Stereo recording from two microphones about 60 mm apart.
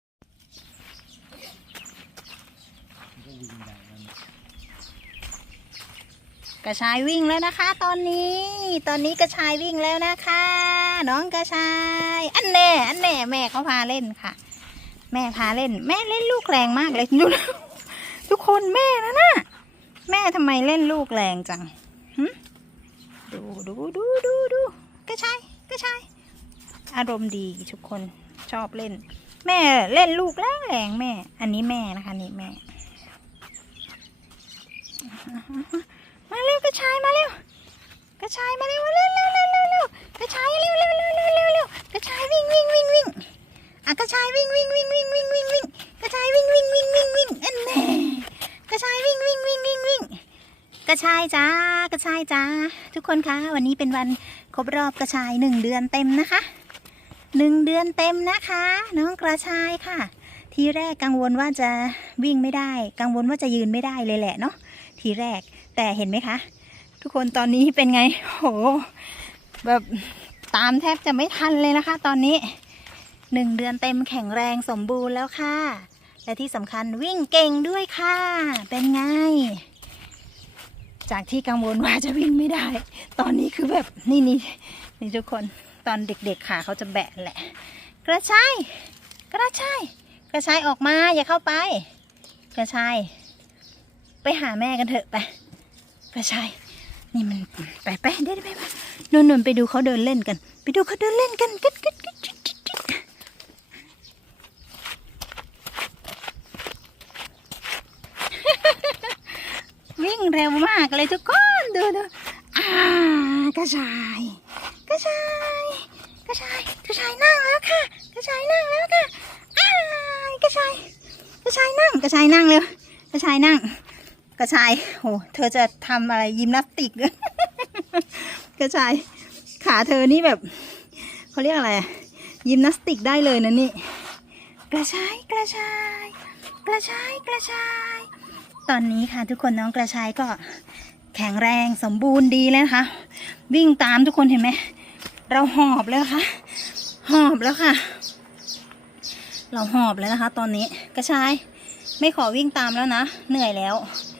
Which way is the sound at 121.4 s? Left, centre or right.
Right.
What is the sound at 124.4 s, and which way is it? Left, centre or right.
A woman's voice, right.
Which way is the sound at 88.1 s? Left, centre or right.
Right.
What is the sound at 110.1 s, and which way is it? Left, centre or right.
Speech, right.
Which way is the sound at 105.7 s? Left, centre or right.
Centre.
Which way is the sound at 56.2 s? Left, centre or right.
Right.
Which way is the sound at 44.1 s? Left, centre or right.
Right.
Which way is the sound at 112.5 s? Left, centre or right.
Right.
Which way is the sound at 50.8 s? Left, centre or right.
Right.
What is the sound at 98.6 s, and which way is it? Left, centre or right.
Speech, centre.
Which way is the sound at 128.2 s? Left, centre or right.
Right.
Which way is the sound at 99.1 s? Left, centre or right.
Centre.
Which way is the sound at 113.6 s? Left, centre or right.
Right.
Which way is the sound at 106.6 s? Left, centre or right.
Centre.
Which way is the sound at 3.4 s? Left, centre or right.
Centre.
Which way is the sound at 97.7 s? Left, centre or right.
Right.